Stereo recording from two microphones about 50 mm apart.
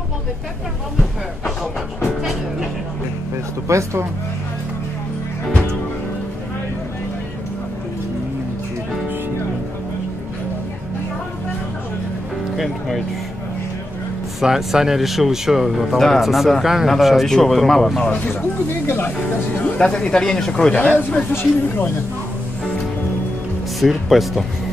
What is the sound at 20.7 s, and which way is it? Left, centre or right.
Speech, left.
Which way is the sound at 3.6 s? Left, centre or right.
Right.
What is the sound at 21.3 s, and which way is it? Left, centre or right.
Speech, left.